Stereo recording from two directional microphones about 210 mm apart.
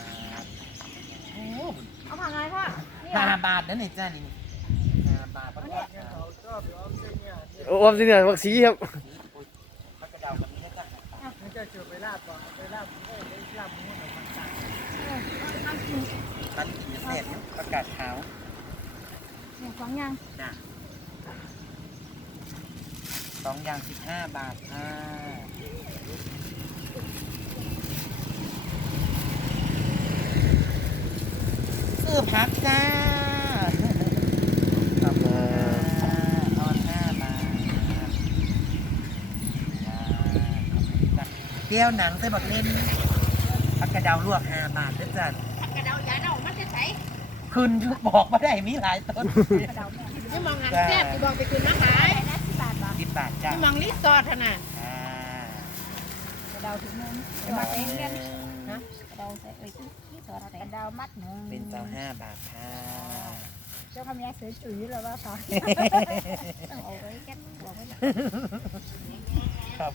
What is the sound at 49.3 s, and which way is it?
Speech, 10° left (ahead or behind).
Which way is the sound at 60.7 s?
10° left (ahead or behind).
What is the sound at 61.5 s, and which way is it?
Speech, 10° right (ahead or behind).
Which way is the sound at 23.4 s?
5° right (ahead or behind).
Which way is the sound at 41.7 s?
15° right (ahead or behind).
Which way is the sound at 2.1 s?
10° left (ahead or behind).